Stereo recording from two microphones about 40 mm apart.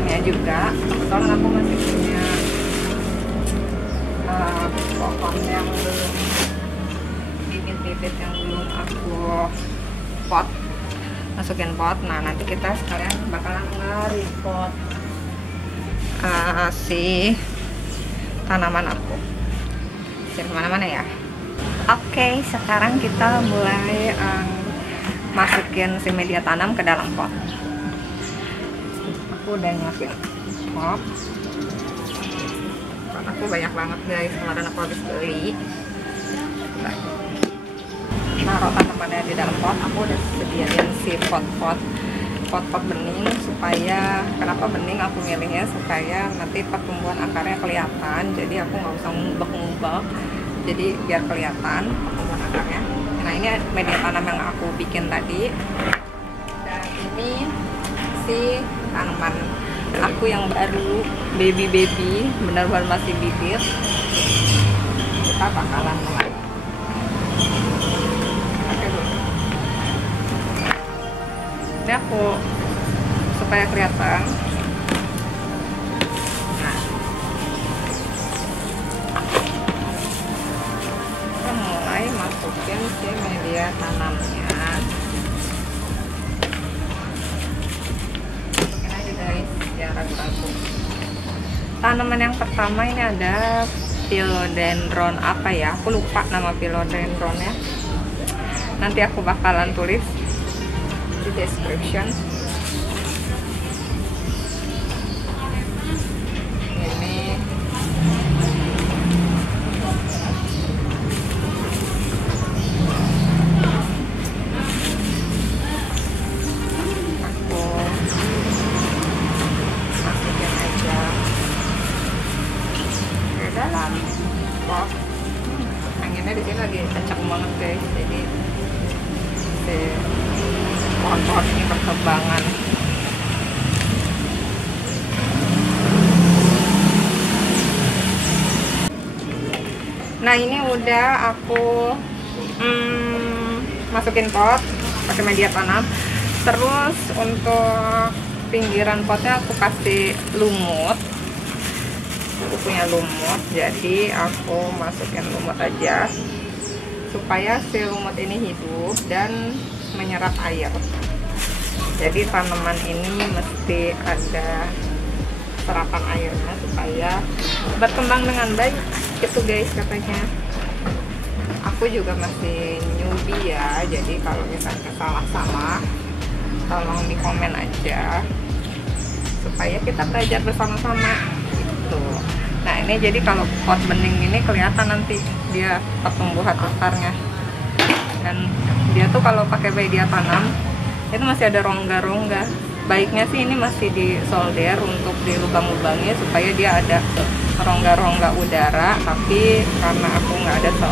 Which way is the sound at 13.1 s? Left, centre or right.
Centre.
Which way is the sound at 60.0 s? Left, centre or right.
Centre.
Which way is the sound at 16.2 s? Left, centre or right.
Centre.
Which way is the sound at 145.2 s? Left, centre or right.
Centre.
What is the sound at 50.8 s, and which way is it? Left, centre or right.
Speech, centre.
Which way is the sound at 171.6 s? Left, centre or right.
Centre.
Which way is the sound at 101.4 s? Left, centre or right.
Centre.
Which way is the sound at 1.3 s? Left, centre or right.
Centre.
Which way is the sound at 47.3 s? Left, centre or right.
Centre.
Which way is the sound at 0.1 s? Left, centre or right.
Centre.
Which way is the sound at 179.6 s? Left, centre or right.
Centre.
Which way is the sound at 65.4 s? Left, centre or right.
Right.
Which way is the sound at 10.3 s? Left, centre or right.
Centre.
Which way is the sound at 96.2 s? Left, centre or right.
Left.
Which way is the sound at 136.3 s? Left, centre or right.
Centre.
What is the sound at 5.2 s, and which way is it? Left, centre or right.
Speech, right.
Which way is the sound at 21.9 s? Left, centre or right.
Centre.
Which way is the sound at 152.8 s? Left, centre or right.
Centre.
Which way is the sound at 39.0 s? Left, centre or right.
Centre.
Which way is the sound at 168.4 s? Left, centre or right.
Centre.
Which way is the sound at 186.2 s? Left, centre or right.
Centre.